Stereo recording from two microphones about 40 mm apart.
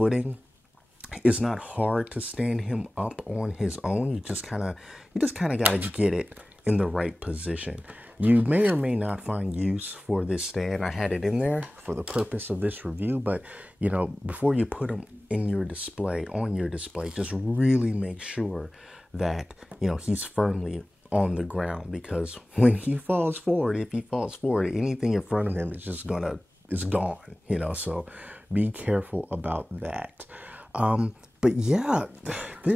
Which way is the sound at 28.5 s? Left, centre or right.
Right.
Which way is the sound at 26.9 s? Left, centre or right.
Right.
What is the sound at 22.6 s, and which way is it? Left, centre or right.
Speech, right.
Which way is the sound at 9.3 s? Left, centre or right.
Right.